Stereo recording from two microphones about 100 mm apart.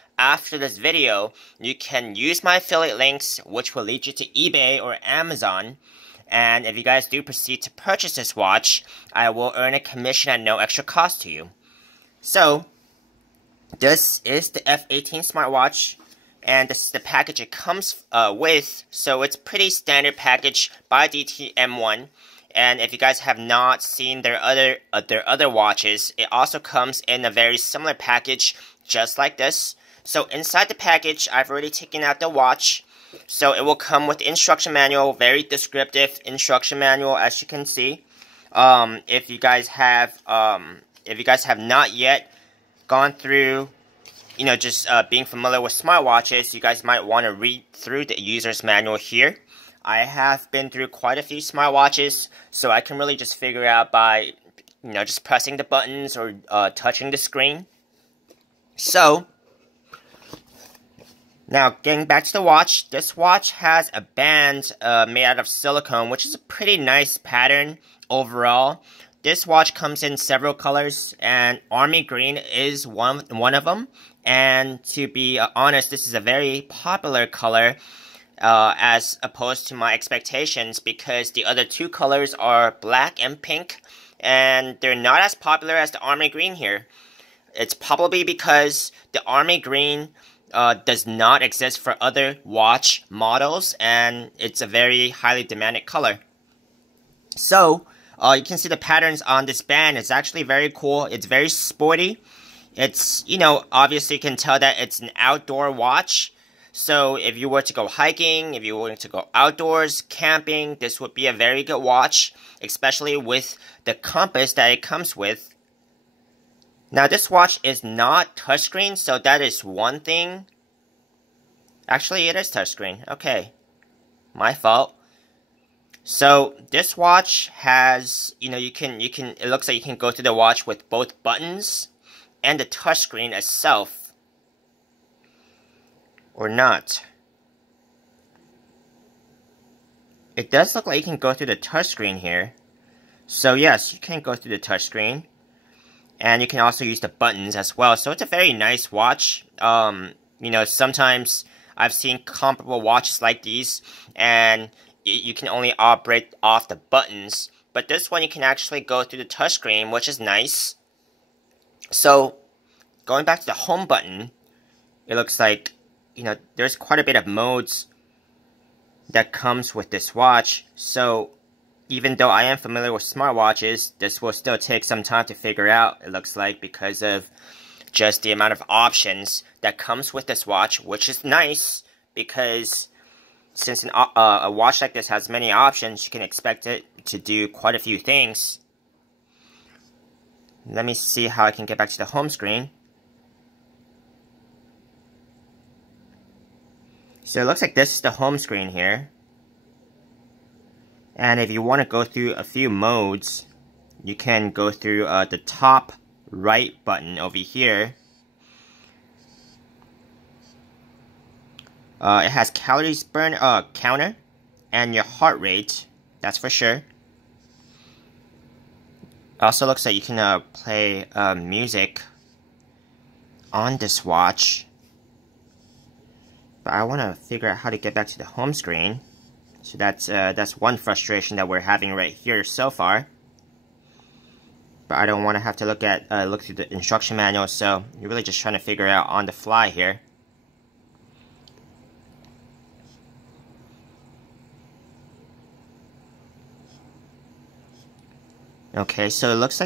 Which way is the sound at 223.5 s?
30° right (ahead or behind).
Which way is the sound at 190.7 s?
30° right (ahead or behind).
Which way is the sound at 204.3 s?
30° right (ahead or behind).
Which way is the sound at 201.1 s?
25° right (ahead or behind).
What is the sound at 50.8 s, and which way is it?
Speech, 10° right (ahead or behind).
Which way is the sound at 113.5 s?
5° right (ahead or behind).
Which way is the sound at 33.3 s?
10° right (ahead or behind).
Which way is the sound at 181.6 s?
15° right (ahead or behind).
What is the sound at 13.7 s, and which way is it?
Speech, 30° right (ahead or behind).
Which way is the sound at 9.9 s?
10° right (ahead or behind).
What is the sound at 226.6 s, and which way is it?
Speech, 30° right (ahead or behind).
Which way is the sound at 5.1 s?
25° right (ahead or behind).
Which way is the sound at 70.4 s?
20° right (ahead or behind).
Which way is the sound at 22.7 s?
10° right (ahead or behind).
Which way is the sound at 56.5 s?
20° right (ahead or behind).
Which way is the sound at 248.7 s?
30° right (ahead or behind).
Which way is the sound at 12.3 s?
35° right (ahead or behind).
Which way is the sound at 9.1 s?
30° right (ahead or behind).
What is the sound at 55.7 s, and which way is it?
Speech, 25° right (ahead or behind).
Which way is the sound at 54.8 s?
Centre (ahead or behind).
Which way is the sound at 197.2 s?
25° right (ahead or behind).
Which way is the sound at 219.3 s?
20° right (ahead or behind).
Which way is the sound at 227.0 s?
30° right (ahead or behind).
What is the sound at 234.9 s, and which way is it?
Speech, 30° right (ahead or behind).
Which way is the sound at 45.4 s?
10° right (ahead or behind).